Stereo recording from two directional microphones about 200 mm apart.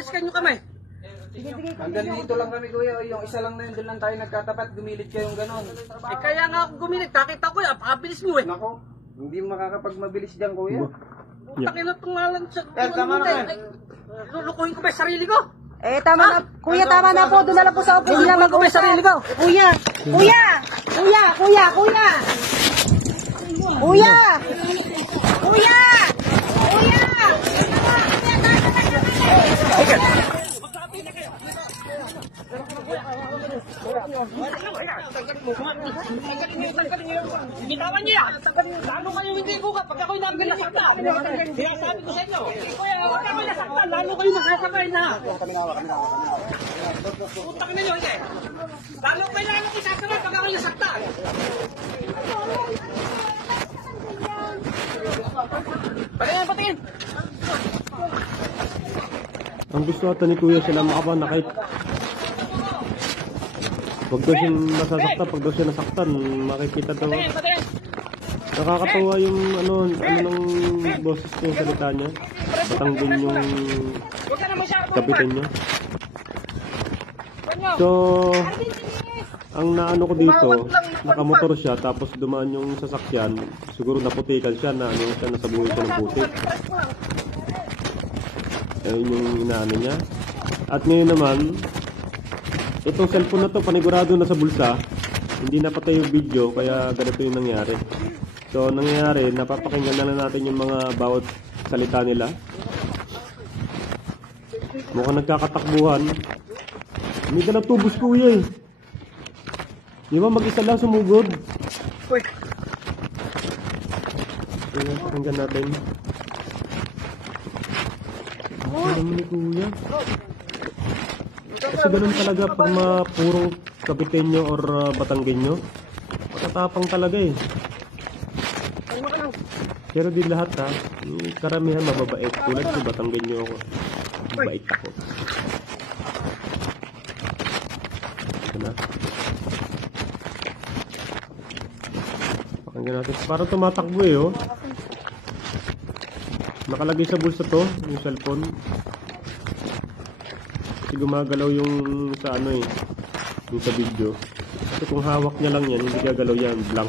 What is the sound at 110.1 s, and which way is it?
Speech, 15° right (ahead or behind).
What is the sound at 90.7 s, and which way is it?
Speech, 15° right (ahead or behind).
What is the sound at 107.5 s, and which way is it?
Speech, 15° right (ahead or behind).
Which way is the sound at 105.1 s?
15° right (ahead or behind).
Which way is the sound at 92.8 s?
15° right (ahead or behind).